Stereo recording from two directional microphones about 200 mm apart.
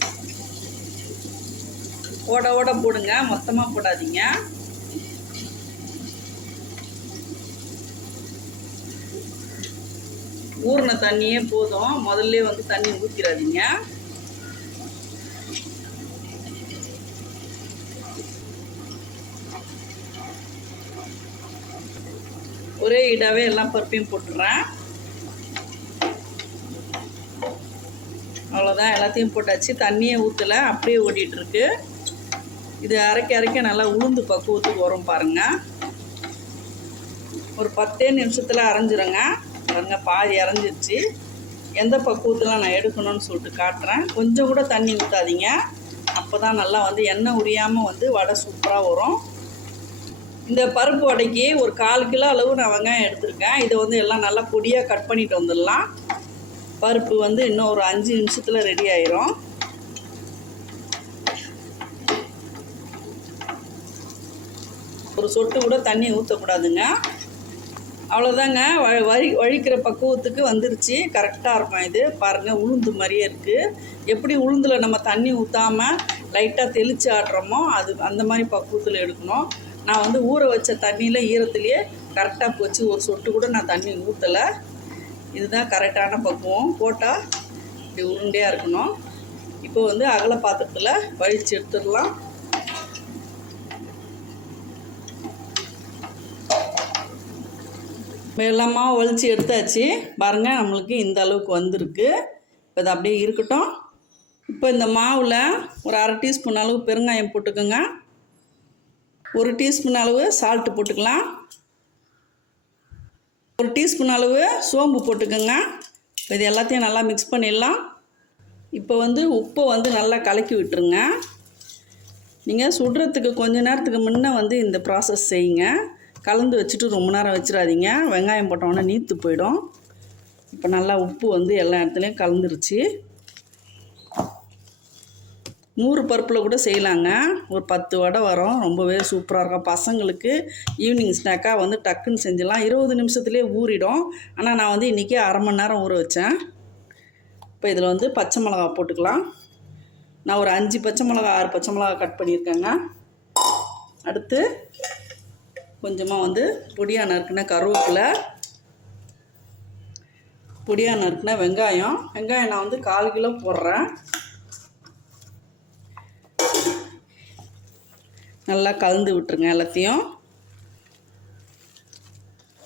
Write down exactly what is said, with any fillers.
ஓட ஓட போடுங்க, மொத்தமாக போடாதீங்க. ஊறின தண்ணியே போதும், முதல்ல வந்து தண்ணி ஊற்றிடாதீங்க. ஒரே இடாவே எல்லாம் பருப்பையும் போட்டுடுறேன். அவ்வளோதான், எல்லாத்தையும் போட்டாச்சு. தண்ணியே ஊற்றலை, அப்படியே ஓடிட்டுருக்கு. இது அரைக்க அரைக்க நல்லா உளுந்து பக்குவத்துக்கு வரும் பாருங்கள். ஒரு பத்தே நிமிஷத்தில் அரைஞ்சிருங்க. பாருங்க, பாதி அரைஞ்சிருச்சு. எந்த பக்குவத்தில் நான் எடுக்கணும்னு சொல்லிட்டு காட்டுறேன். கொஞ்சம் கூட தண்ணி ஊற்றாதீங்க, அப்போ தான் நல்லா வந்து எண்ணெய் உரியாமல் வந்து வடை சூப்பராக வரும். இந்த பருப்பு வடைக்கு ஒரு கால் கிலோ அளவு நான் வெங்காயம் எடுத்திருக்கேன். இதை வந்து எல்லாம் நல்லா பொடியாக கட் பண்ணிட்டு வந்துடலாம். பருப்பு வந்து இன்னும் ஒரு அஞ்சு நிமிஷத்தில் ரெடி ஆயிரும். ஒரு சொட்டு கூட தண்ணி ஊற்றக்கூடாதுங்க. அவ்வளோதாங்க, வழி வழிக்கிற பக்குவத்துக்கு வந்துருச்சு. கரெக்டாக இருக்கும். இது பாருங்கள், உளுந்து மாதிரியே இருக்குது. எப்படி உளுந்தில் நம்ம தண்ணி ஊற்றாமல் லைட்டாக தெளித்து ஆட்டுறோமோ அது அந்த மாதிரி பக்குவத்தில் எடுக்கணும். நான் வந்து ஊற வச்ச தண்ணியில் ஈரத்துலேயே கரெக்டாக போச்சு. ஒரு சொட்டு கூட நான் தண்ணி ஊற்றலை. இதுதான் கரெக்டான பக்குவம். போட்டால் இப்படி உருண்டையாக இருக்கணும். இப்போ வந்து அகல பாத்திரத்தில் வழித்து எடுத்துடலாம். எல்லாமா வலிச்சு எடுத்தாச்சு பாருங்கள். நம்மளுக்கு இந்த அளவுக்கு வந்திருக்கு. இப்போ இது அப்படியே இருக்கட்டும். இப்போ இந்த மாவில் ஒரு அரை டீஸ்பூன் அளவு பெருங்காயம் போட்டுக்கோங்க. ஒரு டீஸ்பூன் அளவு சால்ட்டு போட்டுக்கலாம். ஒரு டீஸ்பூன் அளவு சோம்பு போட்டுக்கோங்க. இப்போ இது எல்லாத்தையும் நல்லா மிக்ஸ் பண்ணிடலாம். இப்போ வந்து உப்பை வந்து நல்லா கலக்கி விட்டுருங்க. நீங்கள் சுடுறதுக்கு கொஞ்ச நேரத்துக்கு முன்னே வந்து இந்த ப்ராசஸ் செய்யுங்க. கலந்து வச்சுட்டு ரொம்ப நேரம் வச்சிடாதீங்க. வெங்காயம் போட்டோன்னே நீத்து போயிடும். இப்போ நல்லா உப்பு வந்து எல்லா இடத்துலையும் கலந்துருச்சு. நூறு பருப்பில் கூட செய்யலாங்க. ஒரு பத்து வடை வரும். ரொம்பவே சூப்பராக இருக்கும். பசங்களுக்கு ஈவினிங் ஸ்நாக்காக வந்து டக்குன்னு செஞ்சிடலாம். இருபது நிமிஷத்துலேயே ஊறிடும். ஆனால் நான் வந்து இன்றைக்கி அரை மணி நேரம் ஊற வச்சேன். இப்போ இதில் வந்து பச்சை மிளகா போட்டுக்கலாம். நான் ஒரு அஞ்சு பச்சை மிளகா ஆறு பச்சை மிளகா கட் பண்ணியிருக்கேங்க. அடுத்து கொஞ்சமாக வந்து பொடியாக நறுக்குன கருவேப்பிலை, பொடியாக நறுக்குன வெங்காயம். வெங்காயம் நான் வந்து கால் கிலோ போடுறேன். நல்லா கலந்து விட்டுருங்க எல்லாத்தையும்.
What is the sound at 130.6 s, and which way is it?
Speech, 40° left (ahead or behind).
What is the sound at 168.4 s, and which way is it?
Speech, 40° left (ahead or behind).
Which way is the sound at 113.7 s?
35° left (ahead or behind).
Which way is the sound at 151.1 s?
40° left (ahead or behind).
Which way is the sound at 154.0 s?
15° left (ahead or behind).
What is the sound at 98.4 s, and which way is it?
Speech, 35° left (ahead or behind).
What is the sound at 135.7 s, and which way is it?
Speech, 40° left (ahead or behind).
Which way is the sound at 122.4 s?
40° left (ahead or behind).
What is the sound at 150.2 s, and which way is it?
Speech, 35° left (ahead or behind).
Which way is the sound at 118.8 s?
35° left (ahead or behind).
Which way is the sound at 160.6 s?
35° left (ahead or behind).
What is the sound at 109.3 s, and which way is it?
Speech, 35° left (ahead or behind).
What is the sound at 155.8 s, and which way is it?
Speech, 30° left (ahead or behind).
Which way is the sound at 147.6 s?
35° left (ahead or behind).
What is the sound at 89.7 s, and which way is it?
Speech, 35° left (ahead or behind).